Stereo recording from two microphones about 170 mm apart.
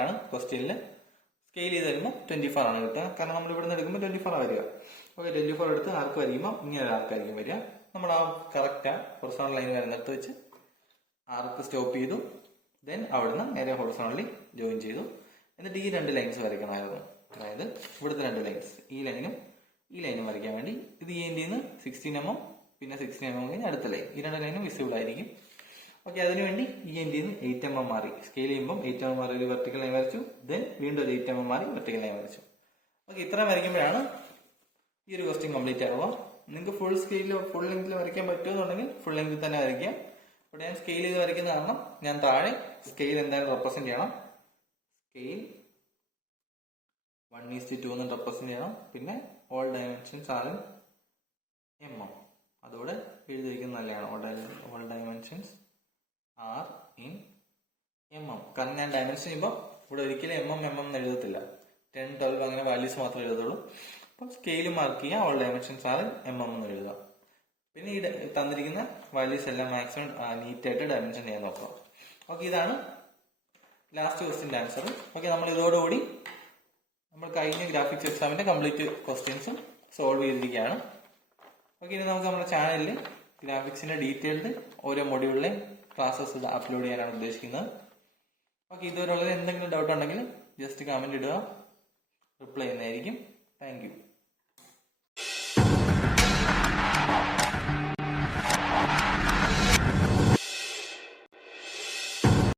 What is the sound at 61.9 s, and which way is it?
A man's voice, 55° left (ahead or behind).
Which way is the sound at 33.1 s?
50° left (ahead or behind).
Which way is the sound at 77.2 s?
50° left (ahead or behind).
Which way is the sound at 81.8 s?
55° left (ahead or behind).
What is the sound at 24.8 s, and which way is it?
A man's voice, 55° left (ahead or behind).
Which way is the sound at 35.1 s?
55° left (ahead or behind).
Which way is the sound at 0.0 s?
50° left (ahead or behind).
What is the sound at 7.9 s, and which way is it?
A man's voice, 60° left (ahead or behind).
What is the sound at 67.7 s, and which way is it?
A man's voice, 55° left (ahead or behind).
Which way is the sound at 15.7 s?
55° left (ahead or behind).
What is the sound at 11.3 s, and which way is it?
Speech, 60° left (ahead or behind).